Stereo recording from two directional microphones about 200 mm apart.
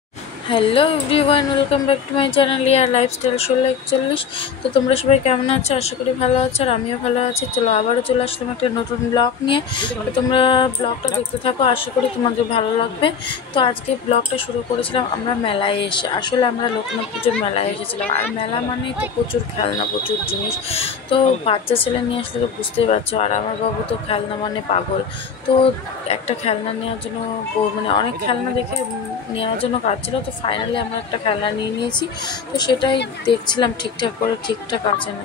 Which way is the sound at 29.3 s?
30° left (ahead or behind).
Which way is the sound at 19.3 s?
25° left (ahead or behind).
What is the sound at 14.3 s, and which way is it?
Speech, 25° left (ahead or behind).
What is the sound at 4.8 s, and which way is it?
A woman's voice, 30° left (ahead or behind).